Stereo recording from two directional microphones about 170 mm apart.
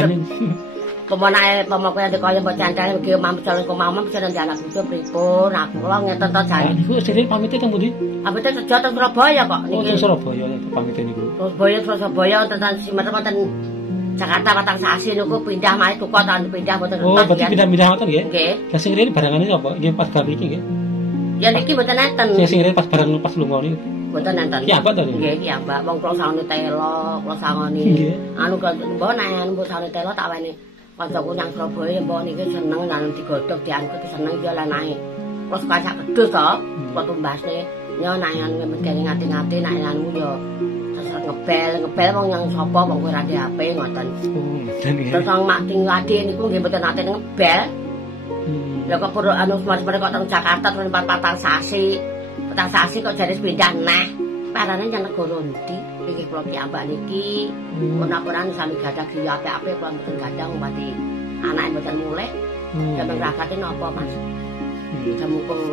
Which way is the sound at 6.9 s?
45° left (ahead or behind).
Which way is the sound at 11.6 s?
10° right (ahead or behind).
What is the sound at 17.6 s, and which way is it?
Speech, 45° left (ahead or behind).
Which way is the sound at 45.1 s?
10° right (ahead or behind).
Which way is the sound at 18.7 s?
45° left (ahead or behind).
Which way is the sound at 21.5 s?
10° right (ahead or behind).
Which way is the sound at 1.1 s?
10° right (ahead or behind).